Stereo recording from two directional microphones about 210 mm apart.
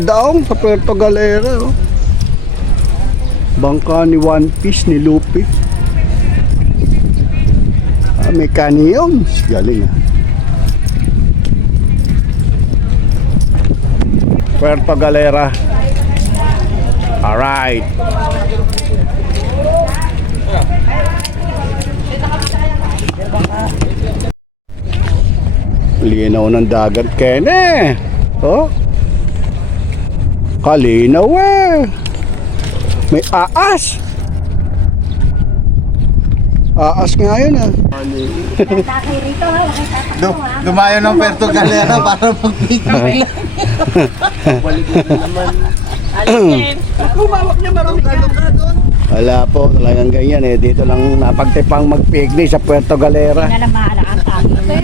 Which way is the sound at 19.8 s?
10° right (ahead or behind).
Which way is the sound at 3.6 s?
10° left (ahead or behind).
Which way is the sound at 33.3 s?
10° left (ahead or behind).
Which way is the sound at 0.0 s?
Centre (ahead or behind).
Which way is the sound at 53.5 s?
40° left (ahead or behind).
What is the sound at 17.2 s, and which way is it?
Speech, 10° left (ahead or behind).